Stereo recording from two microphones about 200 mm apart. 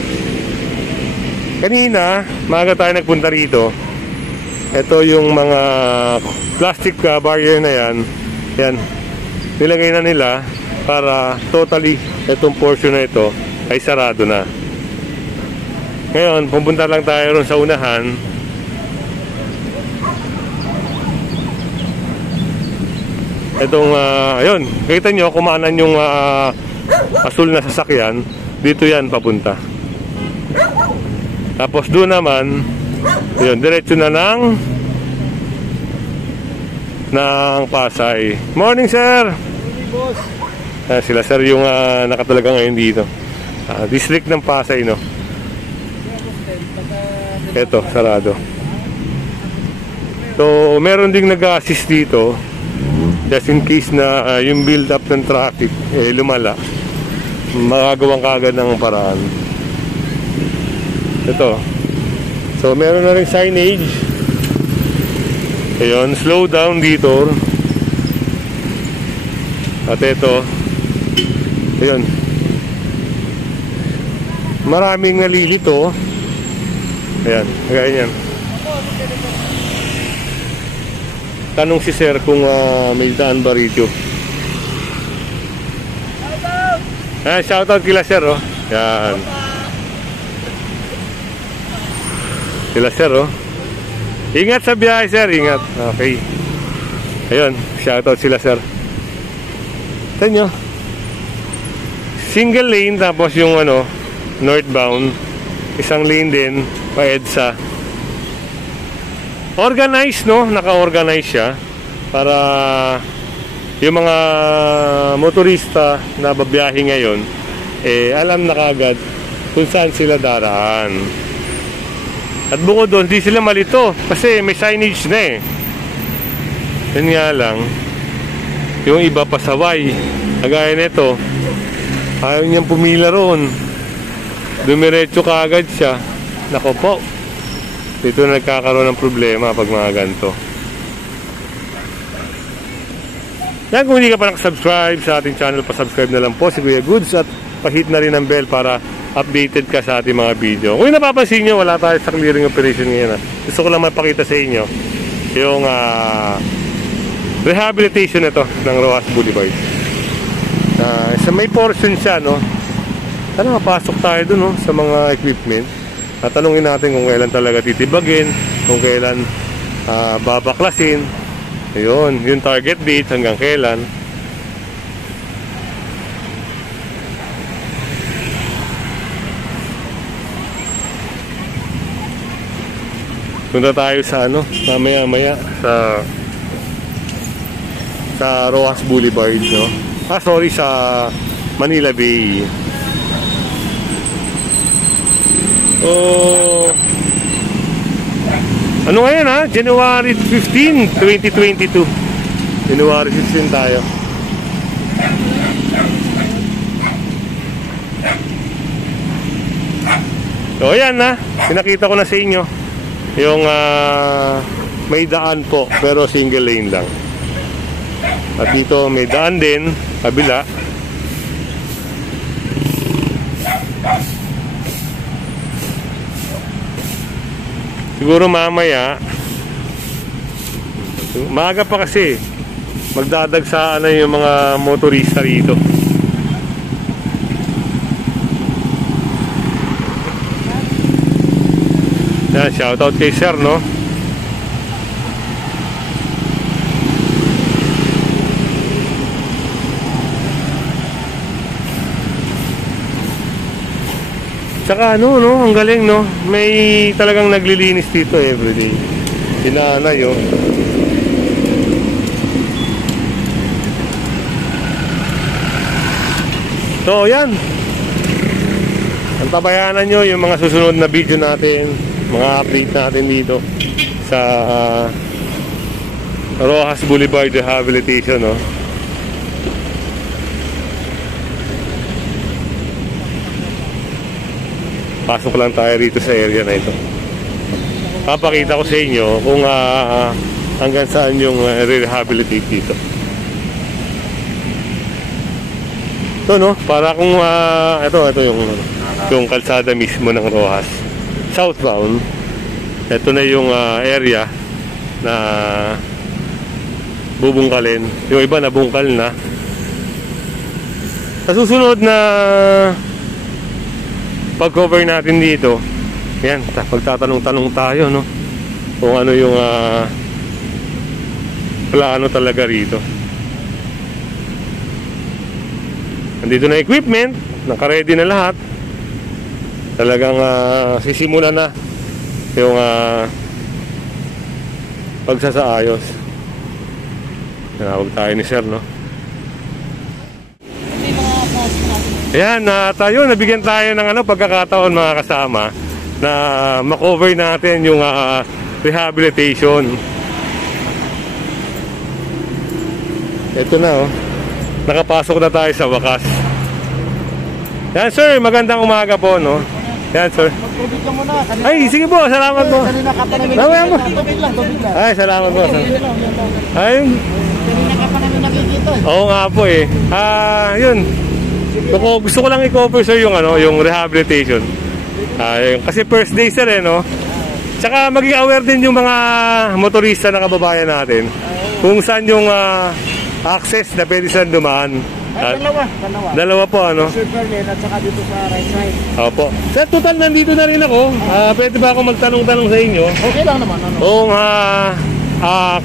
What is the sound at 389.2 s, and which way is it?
Speech, 20° left (ahead or behind).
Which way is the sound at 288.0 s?
Centre (ahead or behind).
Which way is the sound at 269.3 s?
15° left (ahead or behind).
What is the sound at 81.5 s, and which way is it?
Speech, centre (ahead or behind).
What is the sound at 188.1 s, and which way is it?
Speech, 15° right (ahead or behind).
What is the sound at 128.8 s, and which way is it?
Speech, 5° right (ahead or behind).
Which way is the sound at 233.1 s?
15° right (ahead or behind).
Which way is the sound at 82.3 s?
15° left (ahead or behind).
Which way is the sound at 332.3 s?
10° right (ahead or behind).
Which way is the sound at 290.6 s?
15° right (ahead or behind).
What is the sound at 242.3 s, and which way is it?
Speech, centre (ahead or behind).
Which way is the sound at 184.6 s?
30° right (ahead or behind).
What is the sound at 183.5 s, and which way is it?
Speech, centre (ahead or behind).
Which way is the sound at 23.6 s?
5° left (ahead or behind).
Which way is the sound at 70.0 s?
5° left (ahead or behind).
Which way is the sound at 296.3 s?
15° right (ahead or behind).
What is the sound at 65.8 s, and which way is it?
Speech, 5° left (ahead or behind).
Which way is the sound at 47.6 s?
10° left (ahead or behind).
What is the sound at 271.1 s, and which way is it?
Speech, 20° left (ahead or behind).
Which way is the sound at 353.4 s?
20° left (ahead or behind).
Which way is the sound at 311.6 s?
5° right (ahead or behind).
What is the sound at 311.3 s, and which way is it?
A man's voice, 15° right (ahead or behind).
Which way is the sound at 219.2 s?
5° left (ahead or behind).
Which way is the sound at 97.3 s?
10° left (ahead or behind).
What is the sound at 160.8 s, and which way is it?
Speech, 20° left (ahead or behind).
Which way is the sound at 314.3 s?
5° right (ahead or behind).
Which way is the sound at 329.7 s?
10° right (ahead or behind).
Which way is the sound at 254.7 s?
10° left (ahead or behind).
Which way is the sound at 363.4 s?
15° left (ahead or behind).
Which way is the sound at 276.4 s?
5° right (ahead or behind).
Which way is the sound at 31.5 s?
5° left (ahead or behind).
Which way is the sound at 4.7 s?
15° left (ahead or behind).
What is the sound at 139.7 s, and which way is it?
Speech, 10° left (ahead or behind).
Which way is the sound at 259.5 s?
25° left (ahead or behind).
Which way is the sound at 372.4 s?
10° right (ahead or behind).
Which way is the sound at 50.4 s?
10° left (ahead or behind).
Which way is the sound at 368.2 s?
20° right (ahead or behind).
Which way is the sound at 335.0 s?
15° right (ahead or behind).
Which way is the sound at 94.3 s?
5° left (ahead or behind).